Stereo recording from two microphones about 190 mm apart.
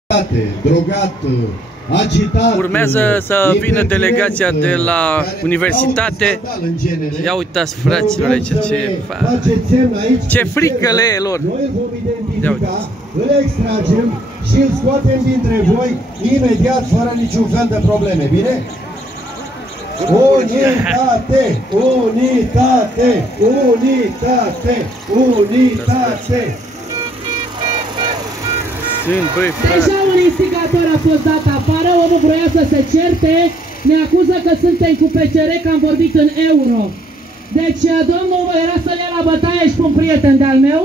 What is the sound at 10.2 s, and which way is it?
Speech, 10° left (ahead or behind).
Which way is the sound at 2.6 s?
10° left (ahead or behind).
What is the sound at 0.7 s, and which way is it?
A man's voice, 65° left (ahead or behind).